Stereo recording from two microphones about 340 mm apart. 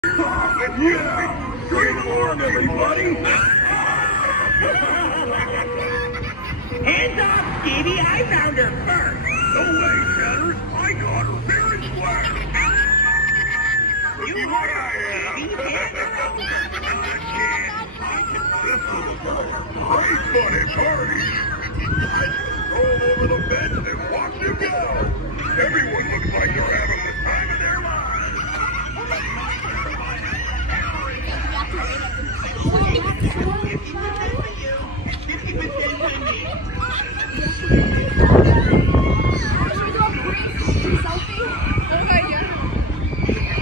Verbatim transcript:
Yeah! Good morning, everybody! Hands off, Stevie! I found her first! No way, Shatters! I got her fair and square! You heard her, Stevie! Hands off! I can't! I can whistle about her great funny party! I just throw them over the fence and watch them go! Everyone looks like they're having the time of their lives! Selfie?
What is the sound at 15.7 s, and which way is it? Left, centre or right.
Speech, left.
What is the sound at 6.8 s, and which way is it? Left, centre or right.
Speech, left.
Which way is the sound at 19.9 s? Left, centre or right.
Centre.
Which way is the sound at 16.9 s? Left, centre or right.
Left.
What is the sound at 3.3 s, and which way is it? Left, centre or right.
Screaming, left.